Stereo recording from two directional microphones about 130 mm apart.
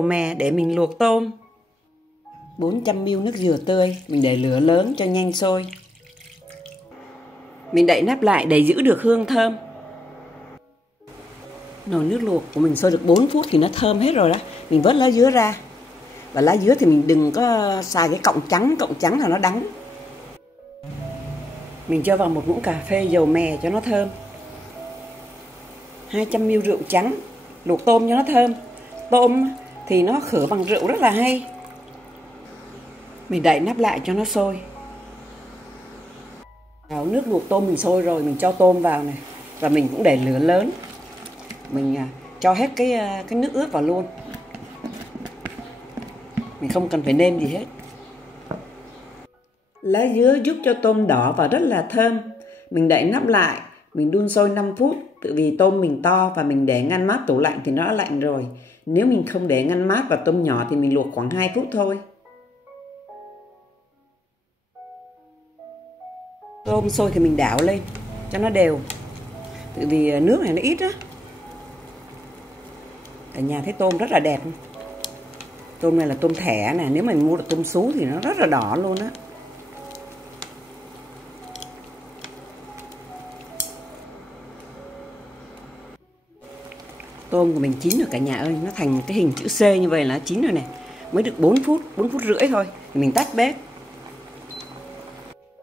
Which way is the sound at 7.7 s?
Centre (ahead or behind).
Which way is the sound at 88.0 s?
5° left (ahead or behind).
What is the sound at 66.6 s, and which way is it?
A woman's voice, centre (ahead or behind).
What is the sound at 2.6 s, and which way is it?
Speech, 35° left (ahead or behind).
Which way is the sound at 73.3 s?
15° right (ahead or behind).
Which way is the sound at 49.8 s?
15° left (ahead or behind).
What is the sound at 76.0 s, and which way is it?
Speech, 15° right (ahead or behind).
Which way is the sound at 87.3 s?
15° right (ahead or behind).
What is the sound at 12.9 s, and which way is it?
A woman's voice, 40° left (ahead or behind).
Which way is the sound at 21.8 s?
15° right (ahead or behind).